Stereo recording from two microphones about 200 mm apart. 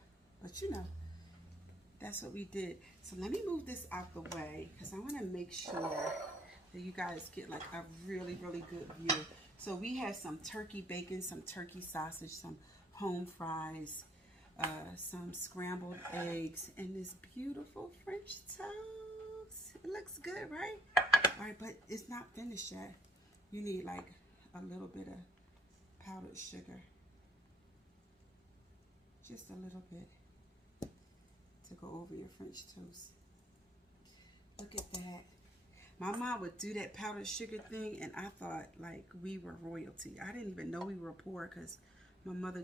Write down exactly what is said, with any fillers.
But you know, that's what we did. So let me move this out the way because I want to make sure that you guys get like a really, really good view. So we have some turkey bacon, some turkey sausage, some home fries, uh, some scrambled eggs, and this beautiful French toast. It looks good, right? All right, but it's not finished yet. You need like a little bit of powdered sugar. Just a little bit to go over your French toast. Look at that. My mom would do that powdered sugar thing, and I thought like we were royalty. I didn't even know we were poor because my mother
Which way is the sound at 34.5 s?
25° left (ahead or behind).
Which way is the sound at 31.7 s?
10° left (ahead or behind).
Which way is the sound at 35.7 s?
5° left (ahead or behind).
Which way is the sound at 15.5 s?
15° left (ahead or behind).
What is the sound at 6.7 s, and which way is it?
Speech, 5° left (ahead or behind).